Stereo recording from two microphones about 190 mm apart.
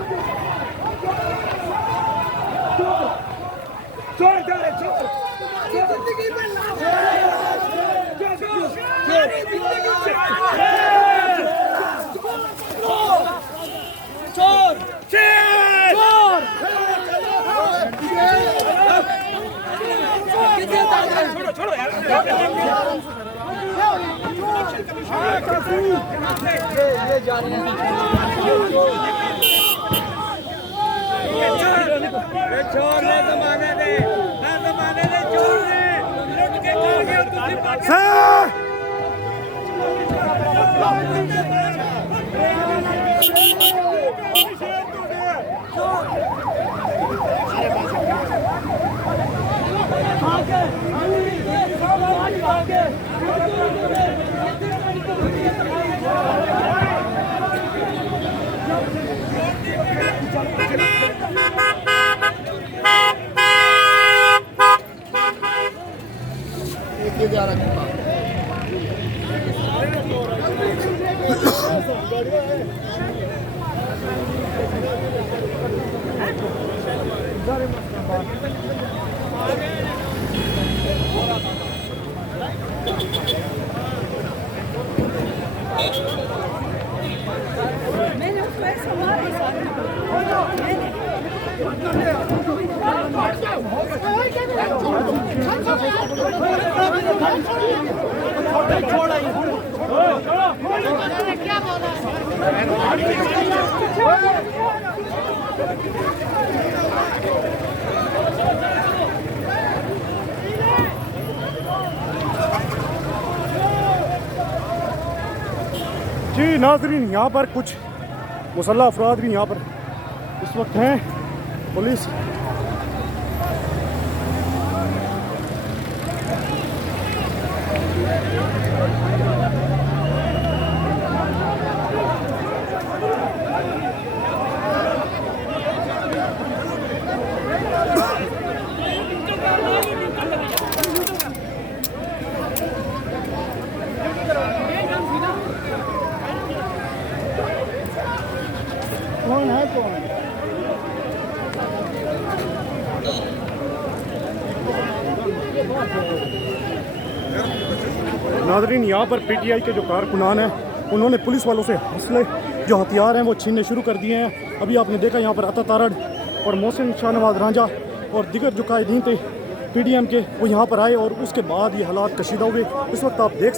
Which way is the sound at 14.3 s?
35° left (ahead or behind).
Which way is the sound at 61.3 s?
15° right (ahead or behind).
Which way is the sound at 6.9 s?
20° right (ahead or behind).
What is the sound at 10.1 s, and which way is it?
Run, 60° right (ahead or behind).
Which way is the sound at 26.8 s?
15° left (ahead or behind).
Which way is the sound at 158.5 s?
15° right (ahead or behind).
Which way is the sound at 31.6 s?
60° left (ahead or behind).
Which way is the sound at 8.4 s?
55° right (ahead or behind).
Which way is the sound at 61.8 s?
Centre (ahead or behind).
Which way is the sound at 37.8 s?
15° left (ahead or behind).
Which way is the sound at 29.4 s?
50° right (ahead or behind).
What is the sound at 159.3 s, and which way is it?
A man's voice, 10° left (ahead or behind).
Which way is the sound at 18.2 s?
55° right (ahead or behind).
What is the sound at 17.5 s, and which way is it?
Chatter, 20° right (ahead or behind).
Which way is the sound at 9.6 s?
40° right (ahead or behind).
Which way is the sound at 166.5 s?
10° left (ahead or behind).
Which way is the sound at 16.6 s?
35° right (ahead or behind).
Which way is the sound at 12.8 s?
30° right (ahead or behind).